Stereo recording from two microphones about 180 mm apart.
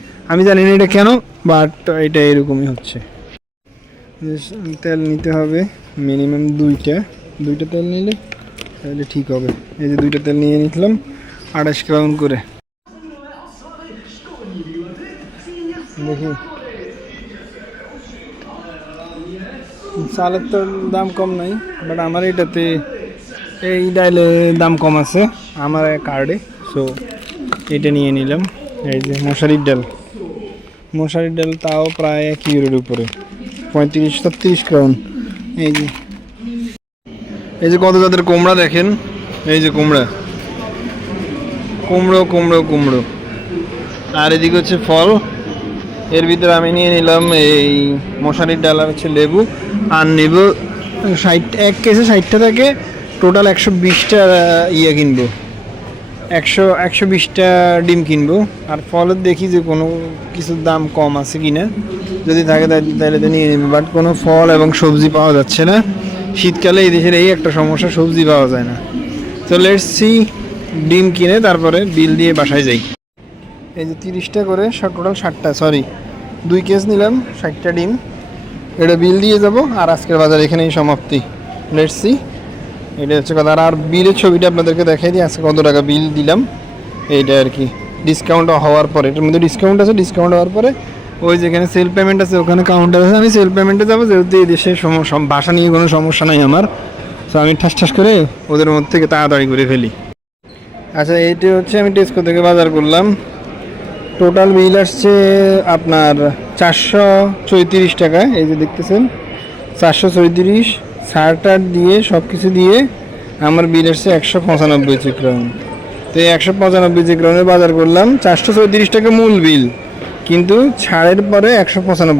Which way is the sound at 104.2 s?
10° left (ahead or behind).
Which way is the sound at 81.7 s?
Centre (ahead or behind).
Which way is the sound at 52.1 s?
30° right (ahead or behind).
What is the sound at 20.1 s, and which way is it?
Speech, 10° left (ahead or behind).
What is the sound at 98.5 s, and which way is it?
Speech, 20° left (ahead or behind).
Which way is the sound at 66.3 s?
Centre (ahead or behind).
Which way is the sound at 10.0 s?
10° left (ahead or behind).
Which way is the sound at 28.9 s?
30° left (ahead or behind).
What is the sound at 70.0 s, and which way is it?
A man's voice, 15° left (ahead or behind).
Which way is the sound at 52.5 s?
5° right (ahead or behind).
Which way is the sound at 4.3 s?
20° left (ahead or behind).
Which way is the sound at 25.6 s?
20° left (ahead or behind).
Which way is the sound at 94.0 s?
10° left (ahead or behind).